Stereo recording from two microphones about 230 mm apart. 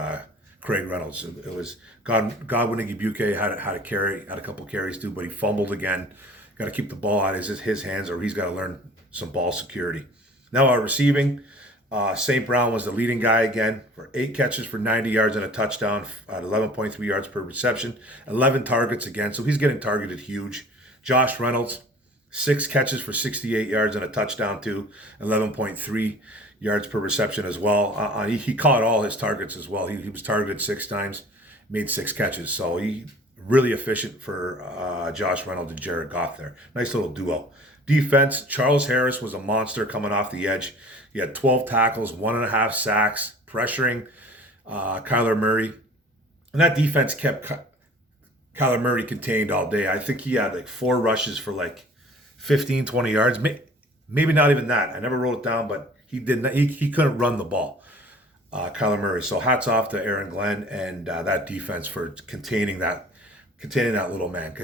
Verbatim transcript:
uh, Craig Reynolds. It, it was God, Godwin Igwebuike had had a carry, had a couple carries too, but he fumbled again. Got to keep the ball out of his, his hands, or he's got to learn some ball security. Now our receiving, uh, Saint Brown was the leading guy again for eight catches for ninety yards and a touchdown at eleven point three yards per reception, eleven targets again, so he's getting targeted huge. Josh Reynolds, six catches for sixty-eight yards and a touchdown too, eleven point three yards per reception as well. Uh, he, he caught all his targets as well. He, he was targeted six times, made six catches, so he really efficient for uh, Josh Reynolds and Jared Goff there. Nice little duo. Defense, Charles Harris was a monster coming off the edge. He had twelve tackles, one and a half sacks, pressuring uh, Kyler Murray. And that defense kept Ky- Kyler Murray contained all day. I think he had like four rushes for like fifteen, twenty yards. Maybe not even that. I never wrote it down, but he did not, he, he couldn't run the ball, uh, Kyler Murray. So hats off to Aaron Glenn and uh, that defense for containing that containing that little man.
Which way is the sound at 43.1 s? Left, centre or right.
Centre.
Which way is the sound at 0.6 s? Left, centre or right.
Centre.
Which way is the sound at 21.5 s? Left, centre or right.
Centre.